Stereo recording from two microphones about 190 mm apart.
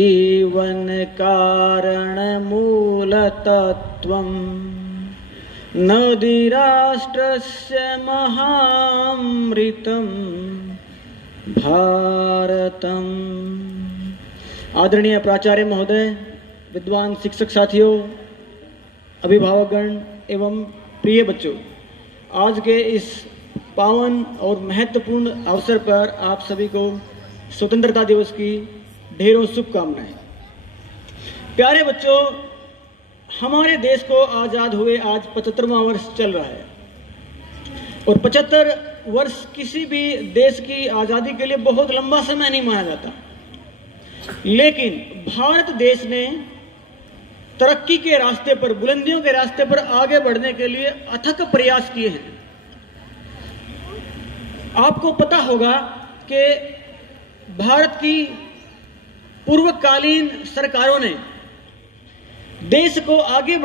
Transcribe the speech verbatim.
जीवन कारण मूल तत्वं नदीराष्ट्रस्य महामृतं भारतम। आदरणीय प्राचार्य महोदय, विद्वान शिक्षक साथियों, अभिभावकगण एवं प्रिय बच्चों, आज के इस पावन और महत्वपूर्ण अवसर पर आप सभी को स्वतंत्रता दिवस की ढेरों शुभकामनाएं। प्यारे बच्चों, हमारे देश को आज़ाद हुए आज पचहत्तरवां वर्ष चल रहा है और पचहत्तर वर्ष किसी भी देश की आज़ादी के लिए बहुत लंबा समय नहीं माना जाता, लेकिन भारत देश ने तरक्की के रास्ते पर, बुलंदियों के रास्ते पर आगे बढ़ने के लिए अथक प्रयास किए हैं। आपको पता होगा कि भारत की पूर्वकालीन सरकारों ने देश को आगे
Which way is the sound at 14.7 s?
50° left (ahead or behind).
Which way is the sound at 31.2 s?
40° left (ahead or behind).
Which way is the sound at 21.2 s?
40° left (ahead or behind).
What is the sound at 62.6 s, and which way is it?
A man's voice, 40° left (ahead or behind).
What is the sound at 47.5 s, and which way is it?
A man's voice, 40° left (ahead or behind).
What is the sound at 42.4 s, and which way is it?
A man's voice, 40° left (ahead or behind).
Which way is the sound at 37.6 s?
40° left (ahead or behind).